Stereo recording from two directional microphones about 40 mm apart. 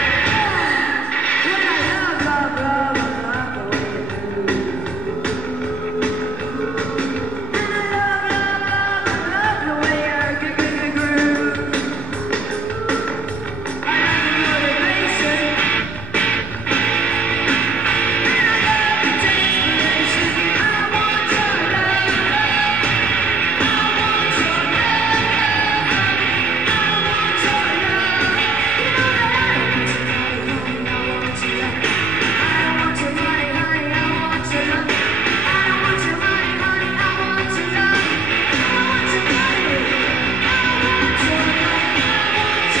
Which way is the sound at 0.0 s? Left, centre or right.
Left.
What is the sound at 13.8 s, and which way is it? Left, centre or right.
Music, left.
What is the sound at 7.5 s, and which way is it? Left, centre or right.
Music, left.